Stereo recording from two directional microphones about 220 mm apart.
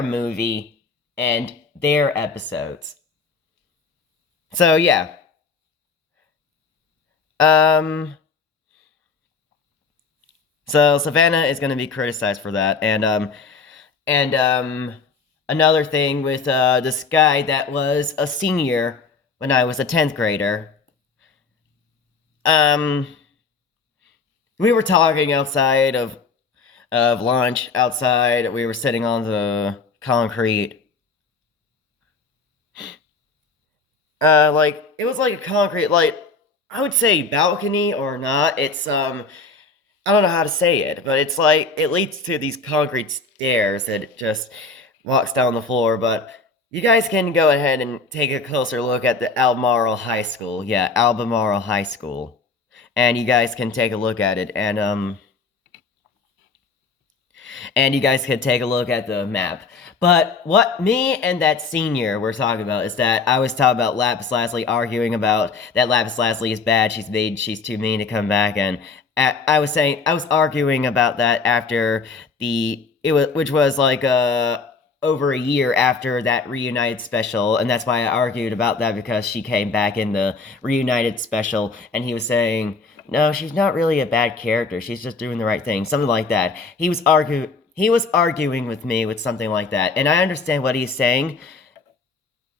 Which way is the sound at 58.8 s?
50° left (ahead or behind).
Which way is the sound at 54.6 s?
55° left (ahead or behind).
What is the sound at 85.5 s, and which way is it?
Speech, 45° left (ahead or behind).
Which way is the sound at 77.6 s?
50° left (ahead or behind).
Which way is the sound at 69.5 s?
50° left (ahead or behind).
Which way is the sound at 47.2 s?
5° left (ahead or behind).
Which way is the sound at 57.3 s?
60° left (ahead or behind).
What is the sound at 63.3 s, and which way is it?
Speech, 50° left (ahead or behind).